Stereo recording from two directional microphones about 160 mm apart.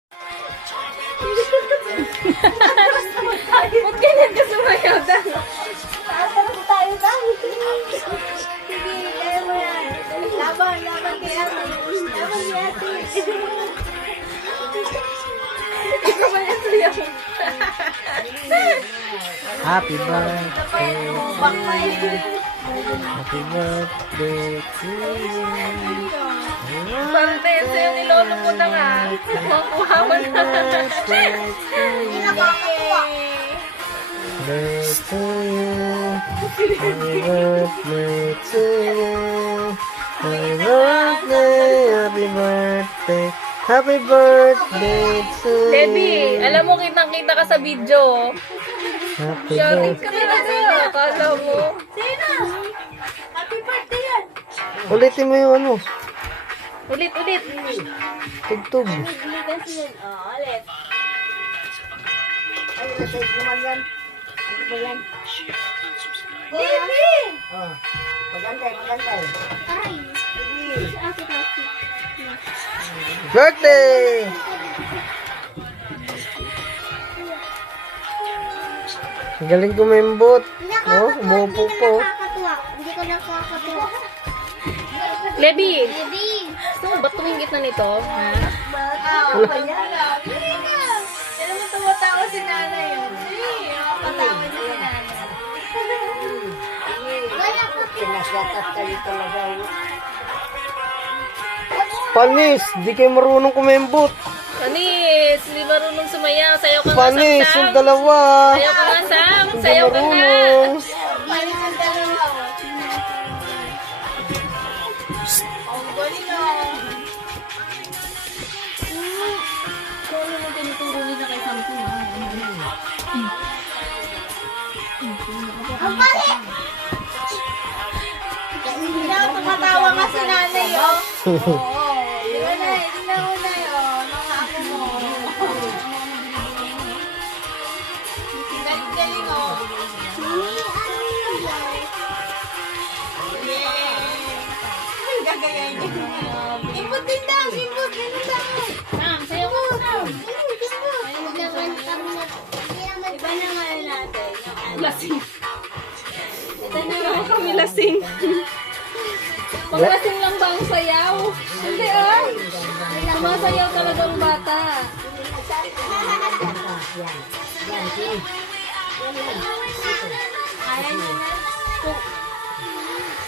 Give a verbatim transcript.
Ba't ganyan ka sumayaw, Dan? Tapos tayo, Dan. Sige, kaya mo yan. Laban, laban kay Ate. Laban kay Ate. Ikaw ba yung suyaw? Happy birthday to you. Happy birthday to you. Parang tayo sa'yo ni Lolo po na nga. Makuha mo na. Hindi nakakakuha. Birthday to you. Happy birthday to you. Happy birthday. Happy birthday. Happy birthday to you. Debbie, alam mo kitang-kita ka sa video. Happy birthday. Ka talaga. Akala mo. Sino? Happy birthday yan. Ulitin mo yung ano. Ulit, ulit. Tugtog. Ulitan sila. Oh, ulit. Ay, ulit naman yan. Ano ba yan? Baby! Oh, magantay, magantay. Ay. Birthday! Galing kumembot. Oh, umupo po. Hindi ko nakakatuwa. Lebi! Lebi! Gusto mo ba tumingit na nito? Ha? Oo, kanya lang. Alam mo, tumatawa si nanay yun. Nakapatawa niya si nanay. Pinasyatat kayo talaga. Panis! Di kayo marunong kumembot. Panis! Hindi marunong sumayaw. Sayaw ka nga, Sam. Panis! Yung dalawa. Sayaw ka nga, Sam. Sayaw ka nga. Panis ang dalawa. Ang galing na. So, ano mo tinuturo nila kay Samson, ha? Ang galing! Hindi na ako tumatawa nga si nanay, oh. Oo. Di ba, Nay? Hindi na ako, Nay, oh. Mga ako mo. Galing-galing, oh. Gagayain niya. Imput din daw, imput. Ganun daw. Sam, sayo ko, Sam. Iba naman natin. Lasing. Ito naman kami lasing. Panglasing lang ba ang sayaw? Hindi ah. Sumasayaw talaga ang bata. Ayan na.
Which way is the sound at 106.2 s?
55° right (ahead or behind).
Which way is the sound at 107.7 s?
10° left (ahead or behind).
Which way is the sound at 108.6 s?
60° right (ahead or behind).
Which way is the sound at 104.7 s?
60° right (ahead or behind).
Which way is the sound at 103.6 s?
5° right (ahead or behind).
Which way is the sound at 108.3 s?
10° left (ahead or behind).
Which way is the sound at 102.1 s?
10° left (ahead or behind).